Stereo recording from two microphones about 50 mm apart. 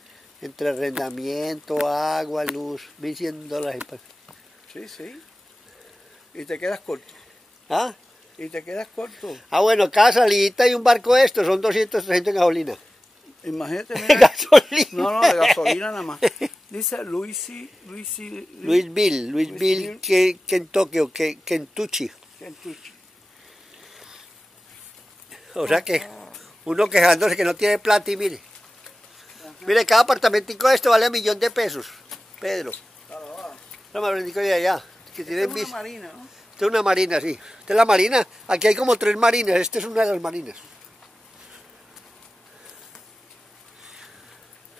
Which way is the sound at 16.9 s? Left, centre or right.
Left.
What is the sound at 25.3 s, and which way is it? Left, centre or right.
Speech, centre.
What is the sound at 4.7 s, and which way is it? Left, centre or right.
Speech, left.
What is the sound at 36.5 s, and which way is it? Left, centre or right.
Speech, centre.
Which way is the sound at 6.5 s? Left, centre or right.
Centre.